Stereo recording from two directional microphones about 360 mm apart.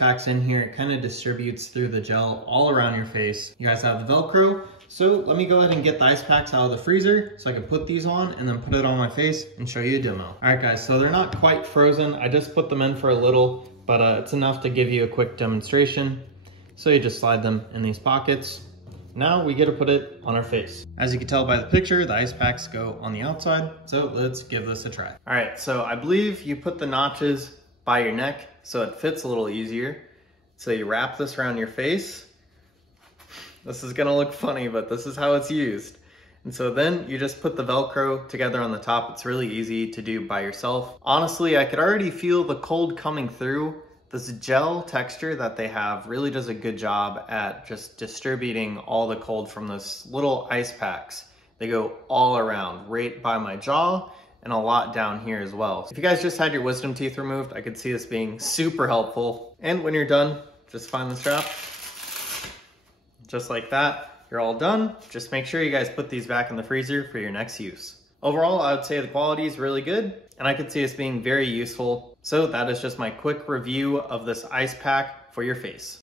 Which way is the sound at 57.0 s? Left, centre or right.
Centre.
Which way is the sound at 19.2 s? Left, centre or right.
Centre.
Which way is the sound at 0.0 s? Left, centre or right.
Centre.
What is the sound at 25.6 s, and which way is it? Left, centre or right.
Speech, centre.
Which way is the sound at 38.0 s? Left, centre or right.
Centre.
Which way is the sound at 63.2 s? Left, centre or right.
Centre.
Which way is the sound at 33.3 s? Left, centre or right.
Centre.